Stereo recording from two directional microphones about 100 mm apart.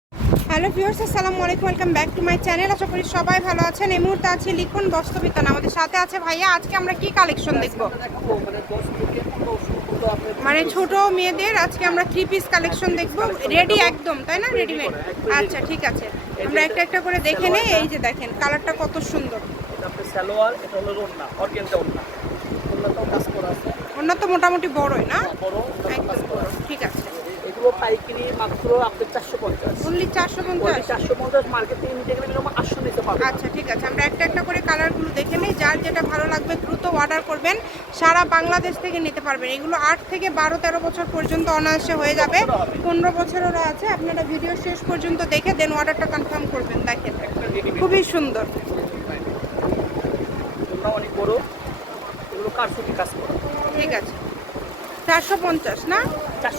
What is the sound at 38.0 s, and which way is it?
Speech, 5° right (ahead or behind).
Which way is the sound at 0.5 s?
5° left (ahead or behind).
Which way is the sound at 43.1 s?
30° right (ahead or behind).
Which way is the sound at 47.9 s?
20° left (ahead or behind).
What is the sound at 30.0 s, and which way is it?
Speech, 15° right (ahead or behind).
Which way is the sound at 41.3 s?
Centre (ahead or behind).